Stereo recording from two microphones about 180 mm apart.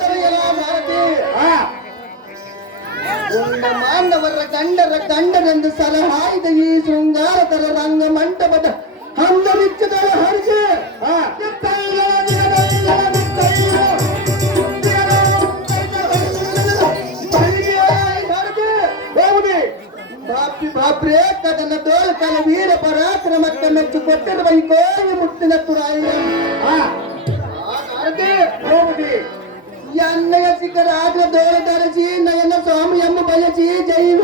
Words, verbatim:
ಮಾನವರ ಗಂಡರ ಗಂಡನೆಂದು ಸಲಹಾಯ್ದ ಈ ಶೃಂಗಾರತರ ರಂಗ ಮಂಟಪದ ಹಂದರಿಚ್ಚದಳ ಹರಿಸಿ ಬಾಪಿ ಬಾಪ್ರೇ ಕದನ ದೋಲ್ಕಲ ವೀರ ಪರಾಕ್ರಮಕ್ಕೆ ಮೆಚ್ಚು ಕೊಟ್ಟಿರುವ ಈ ಕೋವಿ ಮುಟ್ಟಿನ ತುರಾಯಿ ಎಣ್ಣೆಯ ಸಿಕ್ಕರಾದ ದೋಳ ಧರಿಸಿ ನಯನ ಸ್ವಾಮಿ ಎಂಬ ಬಯಸಿ ಜೈ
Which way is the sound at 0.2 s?
20° right (ahead or behind).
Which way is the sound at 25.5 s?
20° right (ahead or behind).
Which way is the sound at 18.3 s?
20° right (ahead or behind).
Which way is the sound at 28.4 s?
15° right (ahead or behind).